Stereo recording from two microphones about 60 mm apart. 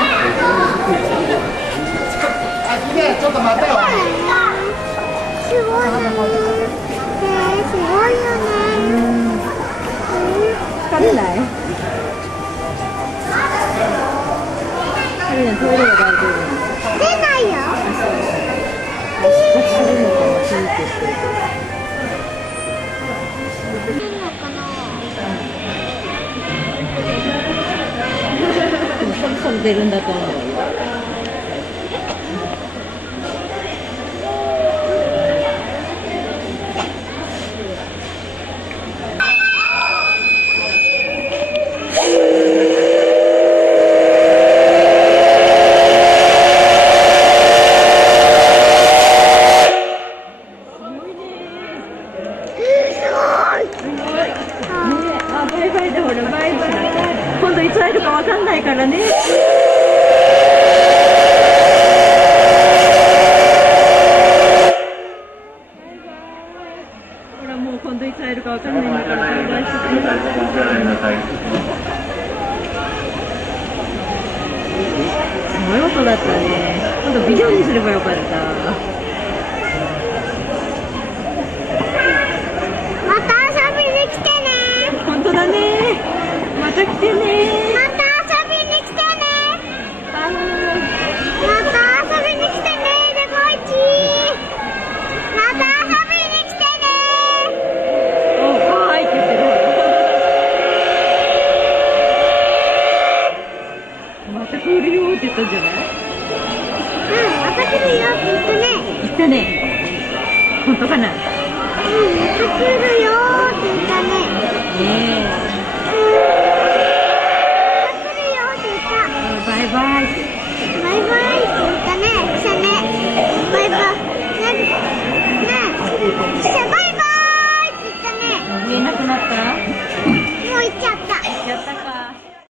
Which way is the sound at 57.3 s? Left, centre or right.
Right.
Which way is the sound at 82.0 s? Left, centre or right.
Right.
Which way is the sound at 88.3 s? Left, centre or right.
Right.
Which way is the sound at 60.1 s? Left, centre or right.
Centre.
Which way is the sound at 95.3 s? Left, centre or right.
Right.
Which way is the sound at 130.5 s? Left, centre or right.
Right.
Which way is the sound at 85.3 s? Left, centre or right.
Right.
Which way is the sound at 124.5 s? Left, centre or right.
Right.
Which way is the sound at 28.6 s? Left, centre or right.
Right.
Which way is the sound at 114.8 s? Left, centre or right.
Right.